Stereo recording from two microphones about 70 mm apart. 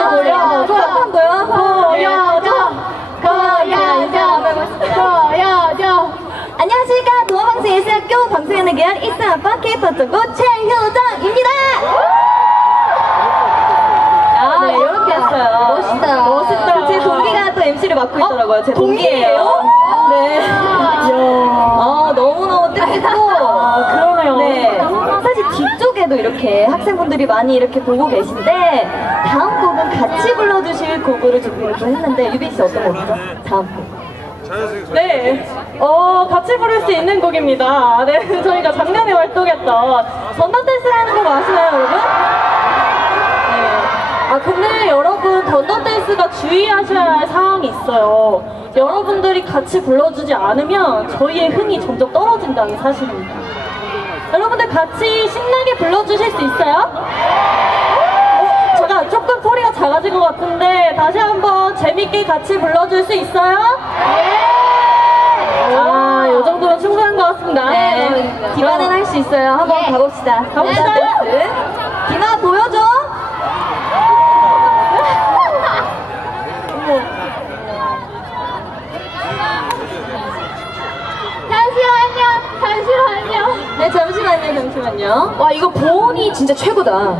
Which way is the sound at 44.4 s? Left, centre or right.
Centre.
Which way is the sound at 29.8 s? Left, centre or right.
Centre.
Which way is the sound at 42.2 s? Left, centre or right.
Centre.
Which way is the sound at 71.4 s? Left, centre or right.
Left.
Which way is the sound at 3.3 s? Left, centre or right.
Centre.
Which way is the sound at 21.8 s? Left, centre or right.
Centre.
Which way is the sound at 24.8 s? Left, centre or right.
Right.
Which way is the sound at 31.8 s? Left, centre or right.
Centre.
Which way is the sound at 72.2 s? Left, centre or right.
Centre.